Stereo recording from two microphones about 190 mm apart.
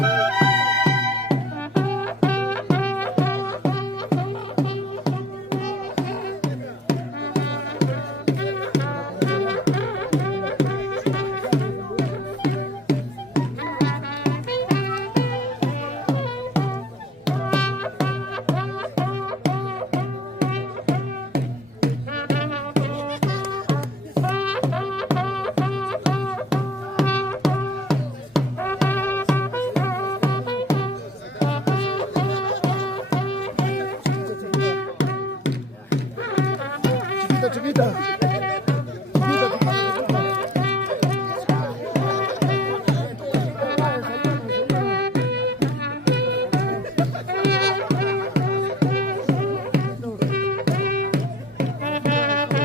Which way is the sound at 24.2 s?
10° right (ahead or behind).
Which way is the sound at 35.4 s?
80° left.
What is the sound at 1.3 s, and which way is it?
Music, 10° left (ahead or behind).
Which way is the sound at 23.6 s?
20° right (ahead or behind).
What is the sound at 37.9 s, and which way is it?
Music, 60° left (ahead or behind).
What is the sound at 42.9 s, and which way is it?
Music, 60° right (ahead or behind).